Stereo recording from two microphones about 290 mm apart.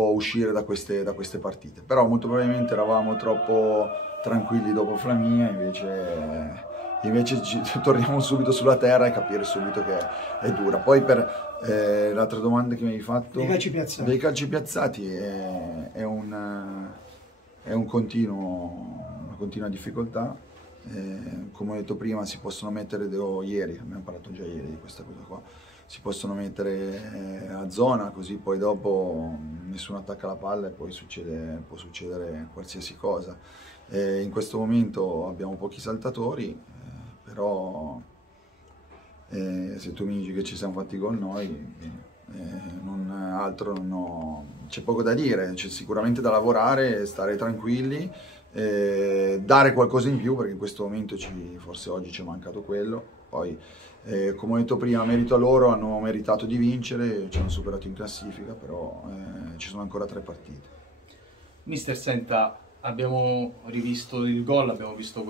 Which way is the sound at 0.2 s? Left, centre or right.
Centre.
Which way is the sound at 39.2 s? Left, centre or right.
Centre.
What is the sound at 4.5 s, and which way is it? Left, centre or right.
Speech, centre.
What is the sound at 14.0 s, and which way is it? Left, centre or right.
Speech, centre.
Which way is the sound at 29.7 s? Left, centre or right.
Centre.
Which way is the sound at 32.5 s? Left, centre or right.
Centre.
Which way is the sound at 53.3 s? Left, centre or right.
Centre.